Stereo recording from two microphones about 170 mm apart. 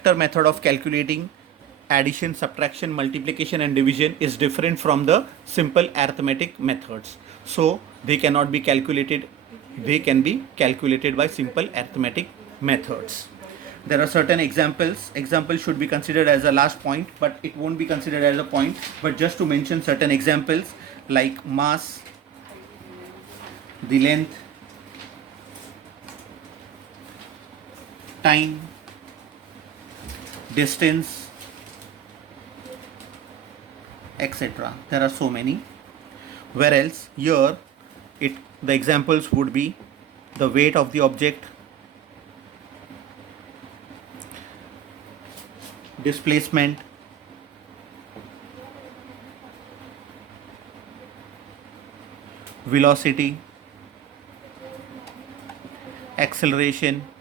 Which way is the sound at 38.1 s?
50° right (ahead or behind).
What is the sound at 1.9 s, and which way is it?
A man's voice, 55° right (ahead or behind).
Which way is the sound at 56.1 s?
50° right (ahead or behind).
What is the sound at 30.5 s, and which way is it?
Speech, 70° right (ahead or behind).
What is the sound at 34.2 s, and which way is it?
Speech, 70° right (ahead or behind).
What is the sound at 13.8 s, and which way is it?
Speech, 60° right (ahead or behind).